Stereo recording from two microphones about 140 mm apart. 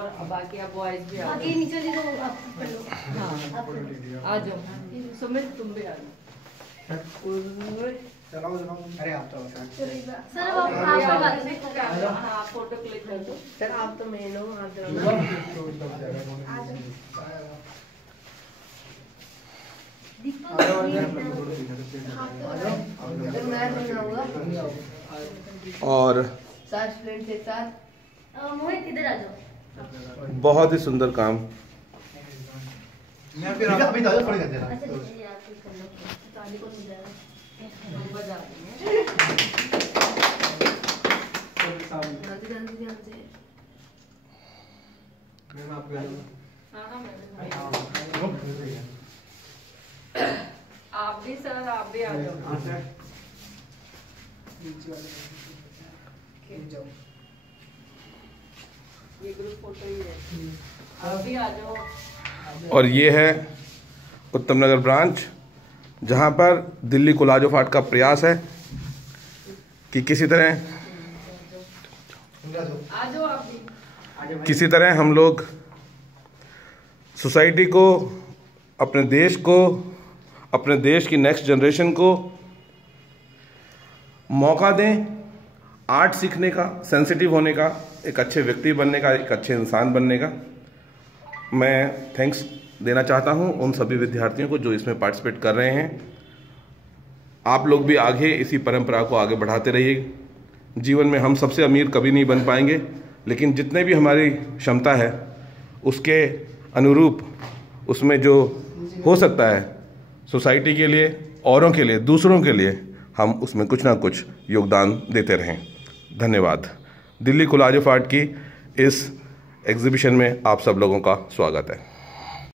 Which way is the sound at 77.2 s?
25° left (ahead or behind).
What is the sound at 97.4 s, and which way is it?
Speech, 10° right (ahead or behind).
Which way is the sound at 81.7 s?
5° right (ahead or behind).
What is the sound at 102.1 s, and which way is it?
A man's voice, 5° right (ahead or behind).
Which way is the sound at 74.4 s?
20° left (ahead or behind).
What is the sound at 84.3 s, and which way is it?
Speech, 15° right (ahead or behind).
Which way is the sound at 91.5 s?
15° right (ahead or behind).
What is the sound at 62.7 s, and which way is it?
A man's voice, 10° left (ahead or behind).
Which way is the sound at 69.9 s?
20° left (ahead or behind).